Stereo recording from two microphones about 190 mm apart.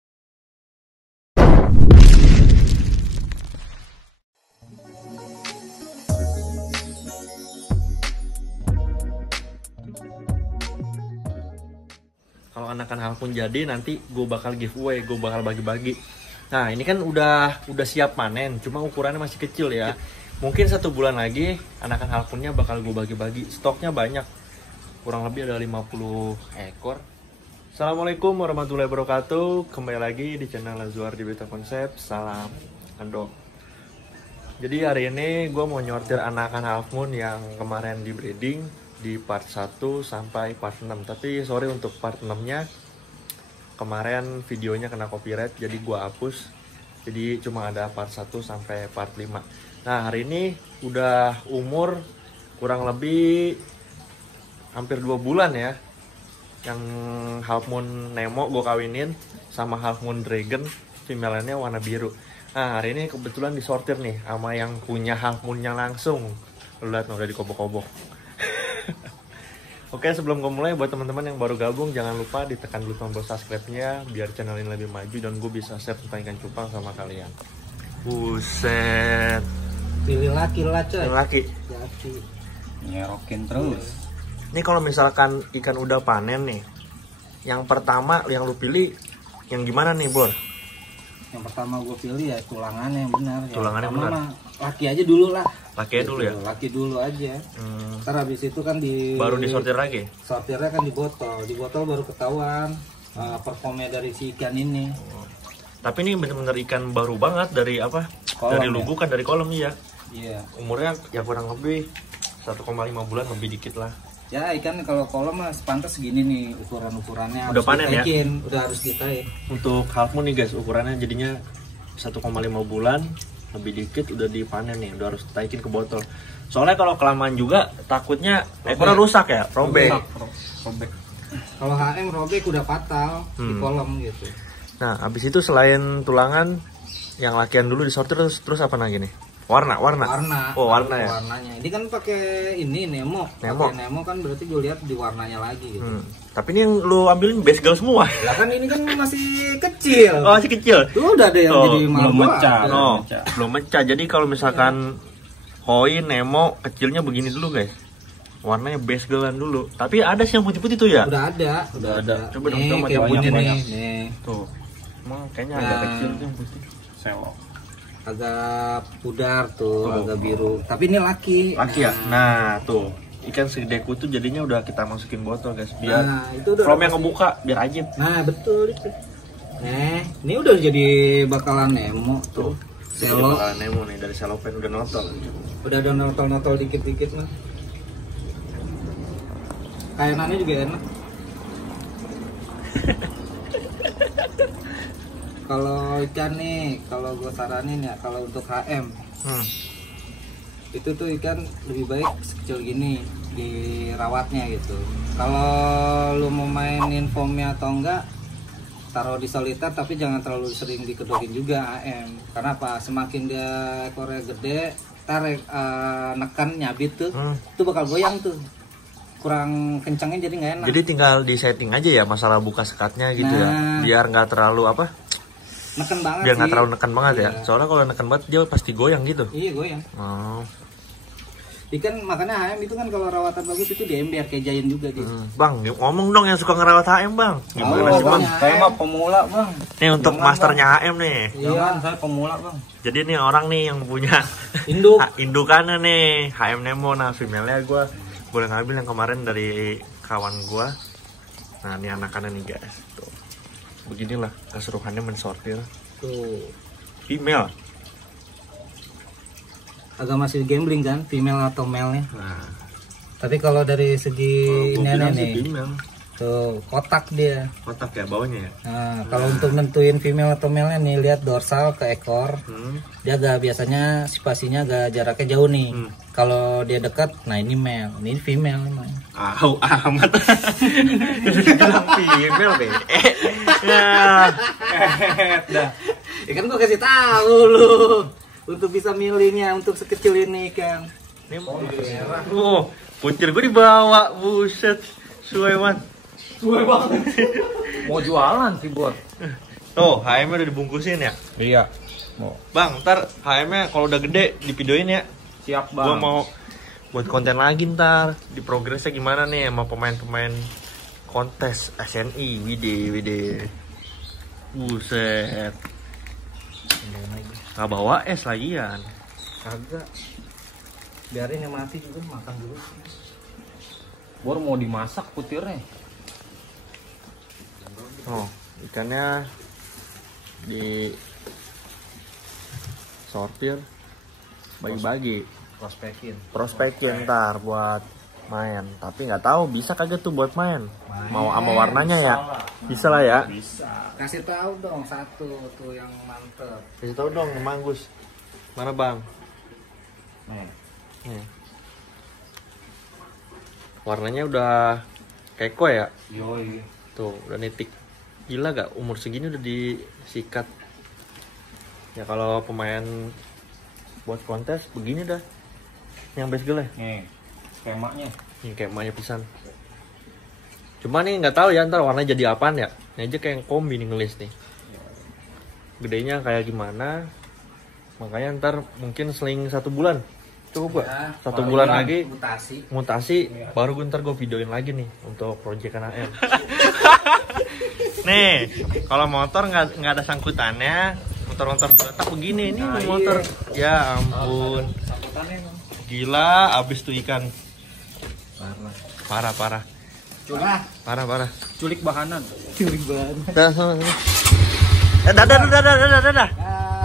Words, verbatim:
Kalau anak-anak pun jadi, nanti gue bakal giveaway, gue bakal bagi-bagi. Nah ini kan udah udah siap panen, cuma ukurannya masih kecil ya. Mungkin satu bulan lagi anakan halpunnya bakal gue bagi-bagi. Stoknya banyak, kurang lebih ada lima puluh ekor. Assalamualaikum warahmatullahi wabarakatuh. Kembali lagi di channel Lazuar di Beta Konsep. Salam andok. Jadi hari ini gue mau nyortir anakan half moon yang kemarin di breeding di part satu sampai part enam. Tapi sorry untuk part enam nya, kemarin videonya kena copyright jadi gua hapus. Jadi cuma ada part satu sampai part lima. Nah hari ini udah umur kurang lebih hampir dua bulan ya, yang half moon Nemo gue kawinin sama half moon Dragon, female-nya warna biru. Nah hari ini kebetulan disortir nih sama yang punya half moon-nya langsung. Lu lihat udah dikobok-kobok. Oke, sebelum gue mulai, buat teman-teman yang baru gabung, jangan lupa ditekan dulu tombol subscribe-nya biar channel ini lebih maju dan gue bisa share tentang ikan cupang sama kalian. Buset. Pilih laki lah coy. Pilih laki. Laki. Nyerokin terus. Ini kalau misalkan ikan udah panen nih, yang pertama yang lu pilih yang gimana nih, Bor? Yang pertama gue pilih ya tulangannya yang benar. Tulangannya yang benar. Laki aja dulu lah. Laki dulu ya? Laki dulu aja. Hmm. Ntar habis itu kan di... Baru disortir lagi? Sortirnya kan di botol. Di botol baru ketahuan uh, performnya dari si ikan ini. Oh. Tapi ini bener-bener ikan baru banget dari apa? Kolom, dari lugu ya? Kan dari kolom ya? Iya. Umurnya ya kurang lebih satu koma lima bulan, lebih dikit lah. Ya ikan kalau kolom mah sepantas segini nih ukuran-ukurannya. Udah panen ya? Udah harus ditaik. Untuk half moon nih guys, ukurannya jadinya satu koma lima bulan. Lebih dikit udah dipanen nih, udah harus taikin ke botol. Soalnya kalau kelamaan juga takutnya ekornya rusak ya, robek. Robek. Kalau H M robek udah fatal hmm. di kolom gitu. Nah, habis itu selain tulangan yang lakian dulu disortir terus terus apa lagi nih? Warna, warna. Warna. Oh, warna ya. Warnanya. Ini kan pakai ini Nemo. Nemo. Pake Nemo kan berarti gue lihat di warnanya lagi gitu. Hmm. Tapi ini yang lu ambilin base girl semua. Lah kan ini kan masih kecil. Oh, masih kecil. Tuh udah ada yang oh, jadi belum mecah. Oh, belum mecah. Jadi kalau misalkan ya. Koi, Nemo kecilnya begini dulu, guys. Warnanya base girlan dulu. Tapi ada sih yang putih-putih tuh ya? Udah ada, udah, udah ada. Coba dong sama jawabannya nih. Nih. Tuh. Emang kayaknya nah. agak kecil tuh yang putih. Selo. Agak pudar tuh, oh, agak biru. Tapi ini laki. Laki ya? Nah, tuh. Ikan segede kutu jadinya udah kita masukin botol guys. Biar nah, flome yang ngebuka, biar ajib. Nah, betul itu. Nah, ini udah jadi bakalan Nemo tuh. Selo. Bakalan Nemo nih, dari selopen udah notol. Udah ada notol-notol dikit-dikit mah. Kayanannya juga enak. Kalau ikan nih, kalau gue saranin ya, kalau untuk H M hmm. itu tuh ikan lebih baik sekecil gini dirawatnya gitu. Kalau lu mau mainin foamnya atau enggak, taruh di soliter tapi jangan terlalu sering dikedokin juga H M. Karena apa? Semakin dia ekornya gede, tarik uh, nekan nyabit tuh, hmm. itu bakal goyang tuh. kurang kencangnya jadi nggak enak. Jadi tinggal di setting aja ya masalah buka sekatnya gitu nah, ya, biar nggak terlalu apa? Neken banget. Biar nggak terlalu neken banget iya. ya. Soalnya kalau neken banget dia pasti goyang gitu. Iya goyang. Oh. Ikan makanya H M itu kan kalau rawatan bagus itu di ember kayak Giant juga gitu. Hmm. Bang, ngomong dong yang suka ngerawat H M bang. Gimana oh, sih bang? Saya mah pemula bang. Nih untuk Jangan, masternya bang. H M nih. Iya, saya pemula bang. Jadi nih orang nih yang punya induk indukannya nih H M Nemo. Nah female-nya gue boleh ngambil yang kemarin dari kawan gue. Nah ini anakannya nih guys. Tuh. Beginilah keseruannya mensortir. Tuh. Female. Agak masih gambling kan, female atau male-nya. Nah. Tapi kalau dari segi oh, ini nih, female. Tuh kotak dia. Kotak ya bawahnya ya. Nah, nah. Kalau untuk nentuin female atau male-nya nih lihat dorsal ke ekor. Hmm. Dia agak biasanya spasinya agak jaraknya jauh nih. Hmm. Kalau dia dekat, nah ini male, ini female memang. Au amat. Bilang female deh. Ya. Dah. Ya kan gua kasih tahu lu. Untuk bisa milihnya untuk sekecil ini kan. Ini oh, merah. Oh, kucir gue dibawa, buset. Suewan. Suwe banget. Mau jualan sih buat. Tuh, H M-nya udah dibungkusin ya? Iya. Mau. Bang, ntar H M-nya kalau udah gede di videoin ya. Siap bang. Gue mau buat konten lagi ntar. Di progresnya gimana nih sama pemain-pemain kontes S N I, wide, wide. Buset. Nggak bawa es lagian. Kagak. Biarin yang mati juga makan dulu. Bor mau dimasak putirnya. Oh, ikannya di sortir bagi-bagi. Prospekin. Prospekin ntar buat main. Tapi nggak tahu bisa kagak tuh buat main. main. Mau sama warnanya bisa ya? Lah. Bisa lah ya. Bisa. Kasih tahu dong satu tuh yang mantep. Kasih tahu dong yang bagus. Mana bang? Nih. Nih. Warnanya udah keko ya? Yoi. Tuh udah nitik. Gila gak? Umur segini udah disikat. Ya kalau pemain buat kontes begini dah. Yang best gele. Nih. Skemanya. Ini skemanya pisan. Cuma nih nggak tahu ya ntar warnanya jadi apaan ya. Ini aja kayak kombi nih ngelis nih. Gedenya kayak gimana. Makanya ntar mungkin seling satu bulan. Cukup gak? Ya, satu bulan lagi mutasi. Mutasi ya. Baru gue ntar gue videoin lagi nih untuk proyekan A M. Nih, kalau motor nggak nggak ada sangkutannya. Motor-motor dua tak begini nih nah, motor. Iya. Ya ampun. Gila, abis tuh ikan. Parah. Parah, parah. Curah. Parah, parah. Culik bahanan. Culik bahanan. Eh, dadah, dadah, dadah, dadah, dadah.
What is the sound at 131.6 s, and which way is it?
Speech, centre (ahead or behind).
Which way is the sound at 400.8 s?
10° left (ahead or behind).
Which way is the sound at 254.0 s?
5° left (ahead or behind).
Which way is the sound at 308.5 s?
10° left (ahead or behind).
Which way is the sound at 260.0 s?
5° right (ahead or behind).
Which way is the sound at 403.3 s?
25° left (ahead or behind).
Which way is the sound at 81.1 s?
15° left (ahead or behind).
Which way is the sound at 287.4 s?
Centre (ahead or behind).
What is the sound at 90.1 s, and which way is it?
Speech, centre (ahead or behind).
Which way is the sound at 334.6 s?
20° right (ahead or behind).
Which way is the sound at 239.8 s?
10° left (ahead or behind).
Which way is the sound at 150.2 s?
5° left (ahead or behind).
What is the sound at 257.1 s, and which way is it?
A man's voice, 10° left (ahead or behind).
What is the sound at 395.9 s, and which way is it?
Speech, 5° left (ahead or behind).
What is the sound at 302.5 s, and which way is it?
A man's voice, centre (ahead or behind).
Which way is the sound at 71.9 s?
Centre (ahead or behind).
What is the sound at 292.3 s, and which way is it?
Speech, 5° left (ahead or behind).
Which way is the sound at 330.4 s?
25° right (ahead or behind).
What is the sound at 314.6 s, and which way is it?
Speech, 5° left (ahead or behind).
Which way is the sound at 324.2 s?
15° right (ahead or behind).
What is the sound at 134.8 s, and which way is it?
Speech, 15° left (ahead or behind).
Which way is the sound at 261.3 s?
15° right (ahead or behind).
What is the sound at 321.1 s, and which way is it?
Speech, 10° left (ahead or behind).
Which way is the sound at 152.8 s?
5° left (ahead or behind).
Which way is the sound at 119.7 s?
5° left (ahead or behind).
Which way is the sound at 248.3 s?
15° left (ahead or behind).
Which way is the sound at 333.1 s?
20° right (ahead or behind).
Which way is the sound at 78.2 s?
10° left (ahead or behind).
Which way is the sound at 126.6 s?
5° left (ahead or behind).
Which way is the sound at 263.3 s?
5° right (ahead or behind).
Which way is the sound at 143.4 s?
20° left (ahead or behind).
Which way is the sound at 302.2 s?
20° right (ahead or behind).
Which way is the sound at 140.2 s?
Centre (ahead or behind).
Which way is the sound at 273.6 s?
Centre (ahead or behind).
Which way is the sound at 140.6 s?
15° left (ahead or behind).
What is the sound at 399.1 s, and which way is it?
Speech, 5° left (ahead or behind).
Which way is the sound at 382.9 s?
Centre (ahead or behind).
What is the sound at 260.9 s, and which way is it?
A man's voice, centre (ahead or behind).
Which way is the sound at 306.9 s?
15° left (ahead or behind).